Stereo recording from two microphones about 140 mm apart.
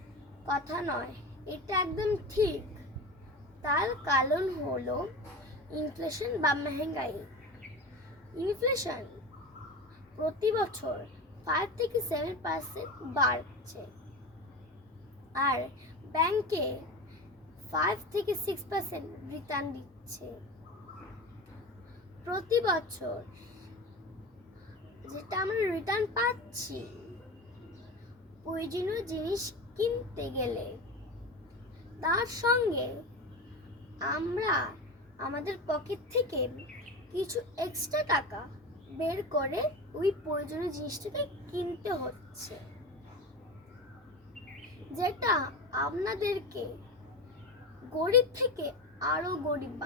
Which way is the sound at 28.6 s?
25° right (ahead or behind).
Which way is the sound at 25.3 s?
25° right (ahead or behind).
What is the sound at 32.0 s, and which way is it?
A child's voice, 25° right (ahead or behind).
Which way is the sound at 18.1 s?
25° right (ahead or behind).